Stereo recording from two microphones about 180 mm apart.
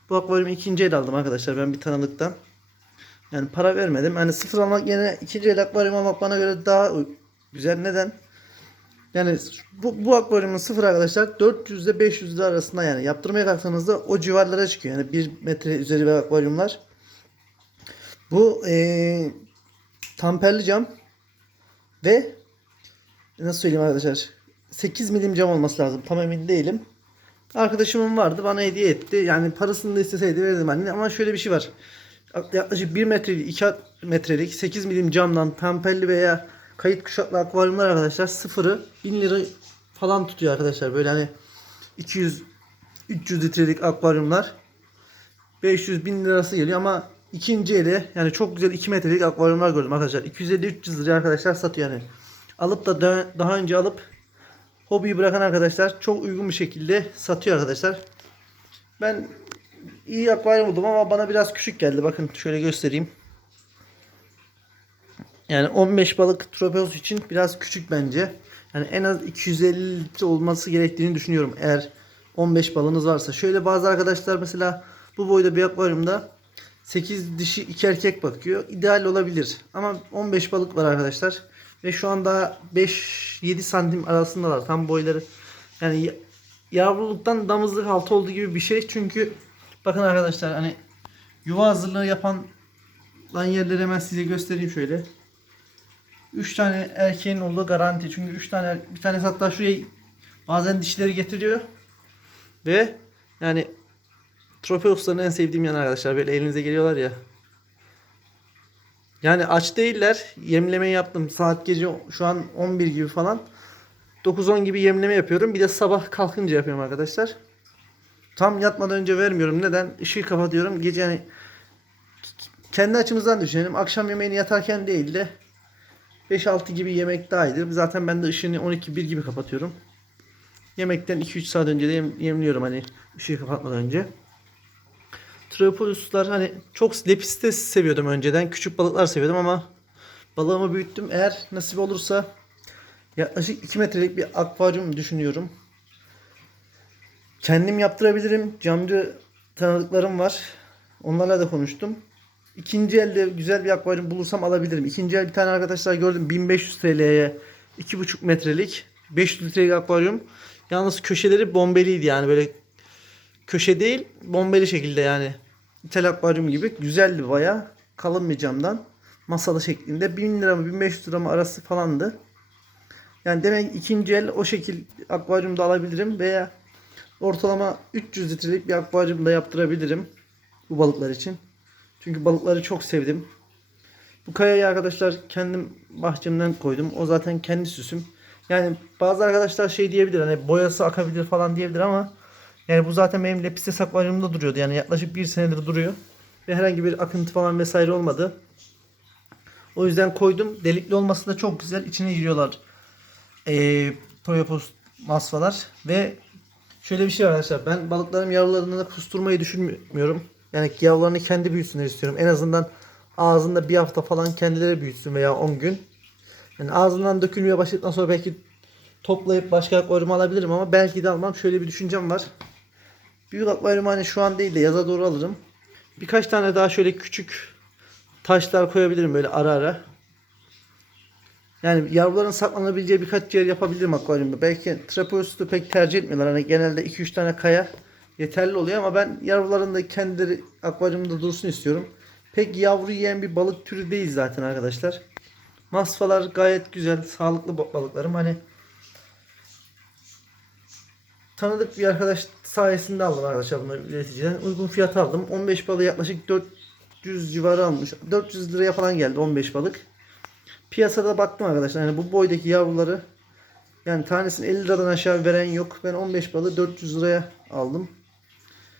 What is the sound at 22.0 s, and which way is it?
Speech, 20° right (ahead or behind).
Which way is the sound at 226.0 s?
5° right (ahead or behind).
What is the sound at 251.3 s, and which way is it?
Speech, 5° right (ahead or behind).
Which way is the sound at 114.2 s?
5° right (ahead or behind).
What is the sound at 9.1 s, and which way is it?
Speech, 25° right (ahead or behind).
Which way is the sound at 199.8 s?
10° right (ahead or behind).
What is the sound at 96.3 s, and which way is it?
Speech, centre (ahead or behind).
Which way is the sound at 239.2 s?
15° right (ahead or behind).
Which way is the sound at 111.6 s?
25° right (ahead or behind).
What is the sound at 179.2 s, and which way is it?
Speech, 10° right (ahead or behind).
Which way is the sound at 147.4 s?
15° right (ahead or behind).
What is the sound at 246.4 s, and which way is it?
Speech, 5° right (ahead or behind).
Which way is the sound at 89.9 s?
5° right (ahead or behind).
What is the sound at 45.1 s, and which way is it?
Speech, 15° right (ahead or behind).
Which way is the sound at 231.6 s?
10° right (ahead or behind).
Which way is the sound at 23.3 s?
20° right (ahead or behind).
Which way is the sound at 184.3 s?
10° right (ahead or behind).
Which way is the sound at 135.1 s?
10° right (ahead or behind).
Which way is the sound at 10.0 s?
10° right (ahead or behind).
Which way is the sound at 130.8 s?
5° left (ahead or behind).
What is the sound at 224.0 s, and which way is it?
A man's voice, 20° right (ahead or behind).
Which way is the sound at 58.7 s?
Centre (ahead or behind).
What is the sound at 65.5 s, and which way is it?
Speech, 5° right (ahead or behind).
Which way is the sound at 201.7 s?
10° right (ahead or behind).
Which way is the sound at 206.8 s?
25° right (ahead or behind).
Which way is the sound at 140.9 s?
30° right (ahead or behind).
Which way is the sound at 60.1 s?
10° right (ahead or behind).